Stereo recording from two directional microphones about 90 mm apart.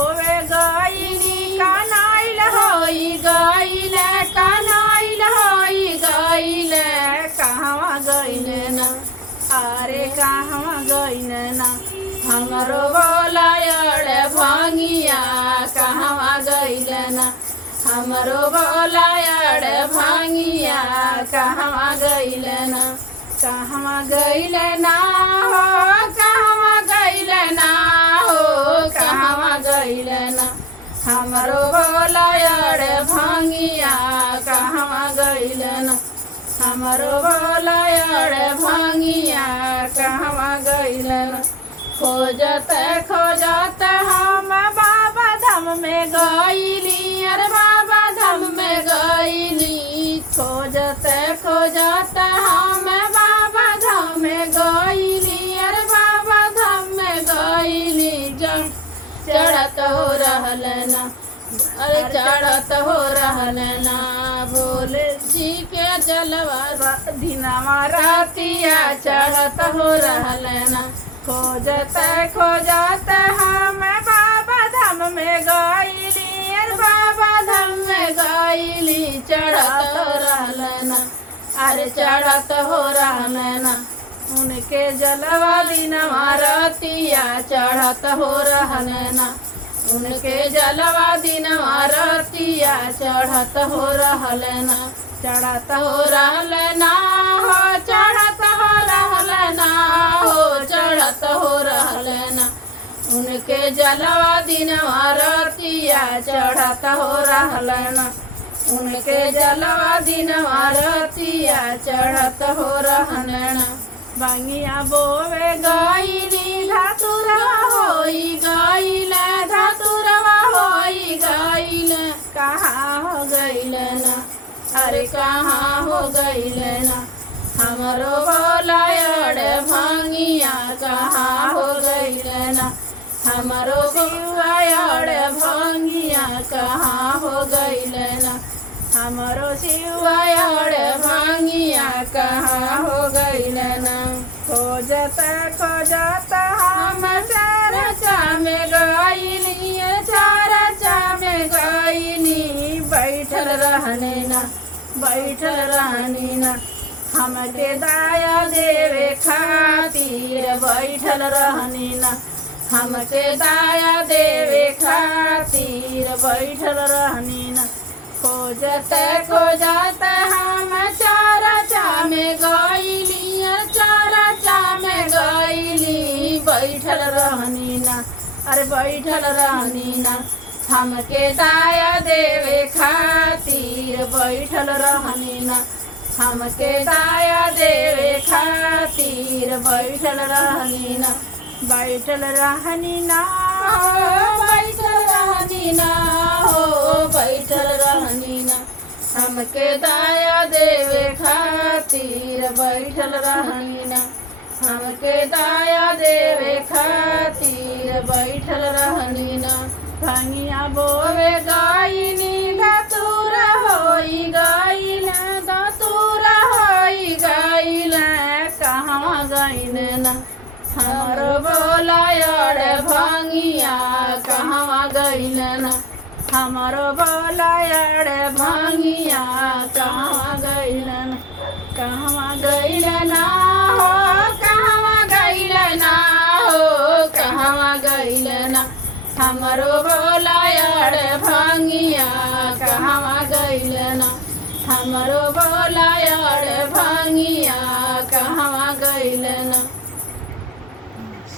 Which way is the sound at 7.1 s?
20° right (ahead or behind).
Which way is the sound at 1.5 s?
25° right (ahead or behind).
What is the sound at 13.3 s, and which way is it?
Music, 55° left (ahead or behind).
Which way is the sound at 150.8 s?
40° left (ahead or behind).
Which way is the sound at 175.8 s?
45° left (ahead or behind).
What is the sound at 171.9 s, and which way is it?
Music, 40° left (ahead or behind).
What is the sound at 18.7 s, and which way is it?
Music, 55° left (ahead or behind).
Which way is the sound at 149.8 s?
40° left (ahead or behind).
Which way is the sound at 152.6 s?
30° right (ahead or behind).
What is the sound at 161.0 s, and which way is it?
Music, 20° right (ahead or behind).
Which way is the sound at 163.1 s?
45° left (ahead or behind).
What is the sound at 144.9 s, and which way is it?
Music, 30° right (ahead or behind).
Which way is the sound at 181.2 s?
35° left (ahead or behind).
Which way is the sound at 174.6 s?
45° left (ahead or behind).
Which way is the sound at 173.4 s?
45° left (ahead or behind).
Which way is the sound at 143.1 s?
35° left (ahead or behind).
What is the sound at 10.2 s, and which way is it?
Music, 30° right (ahead or behind).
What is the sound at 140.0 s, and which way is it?
Music, 45° left (ahead or behind).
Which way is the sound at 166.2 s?
20° right (ahead or behind).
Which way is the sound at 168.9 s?
35° left (ahead or behind).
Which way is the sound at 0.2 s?
25° right (ahead or behind).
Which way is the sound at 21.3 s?
20° right (ahead or behind).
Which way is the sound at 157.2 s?
25° right (ahead or behind).